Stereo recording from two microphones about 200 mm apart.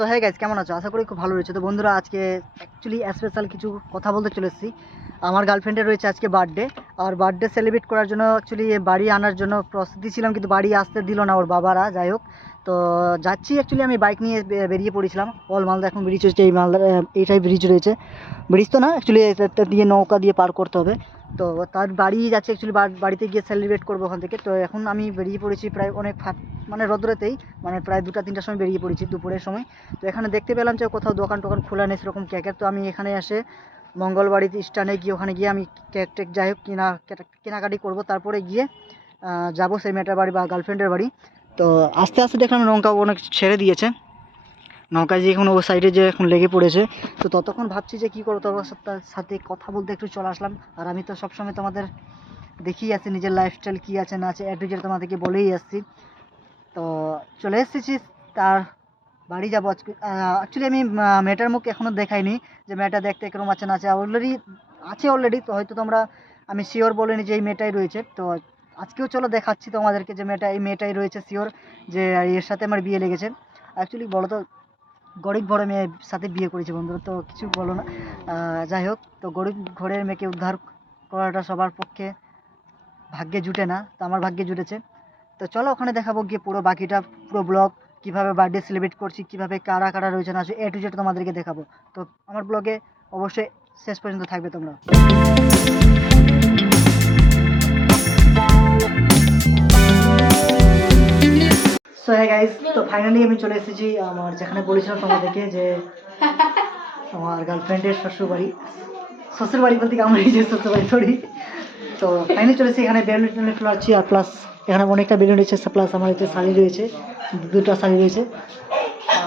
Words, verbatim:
তো হ্যাঁ গাইস, কেমন আছো? আশা করি খুব ভালো রয়েছে। তো বন্ধুরা, আজকে অ্যাকচুয়ালি স্পেশাল কিছু কথা বলতে চলেছি। আমার গার্লফ্রেন্ডের রয়েছে আজকে বার্থডে, আর বার্থডে সেলিব্রেট করার জন্য অ্যাকচুয়ালি বাড়ি আনার জন্য প্রস্তুতি ছিলাম, কিন্তু বাড়ি আসতে দিল না ওর বাবারা। যাই হোক, তো যাচ্ছি। অ্যাকচুয়ালি আমি বাইক নিয়ে বেরিয়ে পড়েছিলাম। অল মালদা এখন ব্রিজ হচ্ছে, এই মালদা এইটাই ব্রিজ রয়েছে। ব্রিজ তো না, অ্যাকচুয়ালি এটা দিয়ে নৌকা দিয়ে পার করতে হবে। তো তার বাড়ি যাচ্ছে, অ্যাকচুয়ালি বাড়িতে গিয়ে সেলিব্রেট করবো ওখান থেকে। তো এখন আমি বেরিয়ে পড়েছি প্রায় অনেক মানে রোদ্রেতেই, মানে প্রায় দুটা তিনটার সময় বেরিয়ে পড়েছি, দুপুরের সময়। তো এখানে দেখতে পেলাম যে কোথাও দোকান টোকান খোলা নেই সেরকম কেকের। তো আমি এখানে এসে মঙ্গলবাড়িতে স্ট্যান্ডে গিয়ে ওখানে গিয়ে আমি কেক টেক যাই হোক কিনা কেনাকাটি করবো। তারপরে গিয়ে যাবো সেই মেয়েটার বাড়ি বা গার্লফ্রেন্ডের বাড়ি। তো আস্তে আস্তে দেখলাম নৌকা অনেক ছেড়ে দিয়েছে, নৌকায় যে এখন ও সাইডে যে এখন লেগে পড়েছে। তো ততক্ষণ ভাবছি যে কী করবো, তোমার সাথে কথা বলতে একটু চলে আসলাম। আর আমি তো সবসময় তোমাদের দেখিয়ে আসছি নিজের লাইফস্টাইল কী আছে না আছে, অ্যাডভেঞ্চার তোমাদেরকে বলেই আসছি। তো চলে এসেছি তার বাড়ি যাবো আজকে। অ্যাকচুয়ালি আমি মেয়েটার মুখ এখনও দেখাইনি যে মেয়েটা দেখতে এরকম আছে না আছে। অলরেডি আছে অলরেডি, তো হয়তো তোমরা আমি শিওর বলিনি যে এই মেয়েটাই রয়েছে। তো আজকেও চলো দেখাচ্ছি তোমাদেরকে যে মেয়েটা এই মেয়েটাই রয়েছে শিওর, যে এর সাথে আমার বিয়ে লেগেছে। অ্যাকচুয়ালি বলো তো, গরিব ঘরের মেয়ের সাথে বিয়ে করেছে বন্ধুরা, তো কিছু বলো না। যাই হোক, তো গরিব ঘরের মেয়েকে উদ্ধার করাটা সবার পক্ষে ভাগ্যে জুটে না, তো আমার ভাগ্যে জুটেছে। তো চলো ওখানে দেখাবো গিয়ে পুরো বাকিটা, পুরো ব্লগ কীভাবে বার্থডে সেলিব্রেট করছি, কীভাবে কারা কারা রয়েছে না আছে, এ টু জেড তোমাদেরকে দেখাবো। তো আমার ব্লগে অবশ্যই শেষ পর্যন্ত থাকবে তোমরা। সো হ্যাঁ গাইস, তো ফাইনালি আমি চলে এসেছি আমার যেখানে বলেছিলাম তোমাদেরকে যে আমার গার্লফ্রেন্ডের শ্বশুরবাড়ি। শ্বশুরবাড়ি বলতে কি আমার এই যে শ্বশুরবাড়ি, সরি। তো ফাইনালি চলে এসেছি, এখানে বেলুন টেলুন ফোলাচ্ছি, আর প্লাস এখানে অনেকটা বেলুন রয়েছে, প্লাস আমার হচ্ছে শাড়ি রয়েছে, দুটা শাড়ি রয়েছে।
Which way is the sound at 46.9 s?
45° right (ahead or behind).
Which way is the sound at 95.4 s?
Centre (ahead or behind).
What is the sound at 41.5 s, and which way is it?
Speech, 55° right (ahead or behind).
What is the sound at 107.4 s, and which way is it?
Speech, 5° right (ahead or behind).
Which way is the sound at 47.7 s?
5° right (ahead or behind).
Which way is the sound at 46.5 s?
25° right (ahead or behind).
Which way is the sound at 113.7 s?
20° right (ahead or behind).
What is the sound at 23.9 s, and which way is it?
Speech, 5° right (ahead or behind).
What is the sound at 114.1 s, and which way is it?
A man's voice, 5° right (ahead or behind).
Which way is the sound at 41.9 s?
30° right (ahead or behind).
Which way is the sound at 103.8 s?
10° right (ahead or behind).